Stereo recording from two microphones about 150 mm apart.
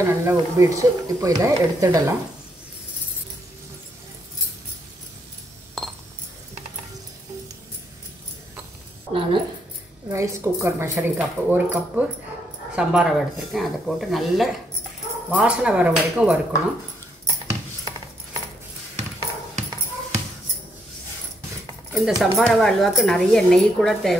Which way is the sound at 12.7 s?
5° right (ahead or behind).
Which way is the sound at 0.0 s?
15° right (ahead or behind).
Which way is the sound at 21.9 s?
Centre (ahead or behind).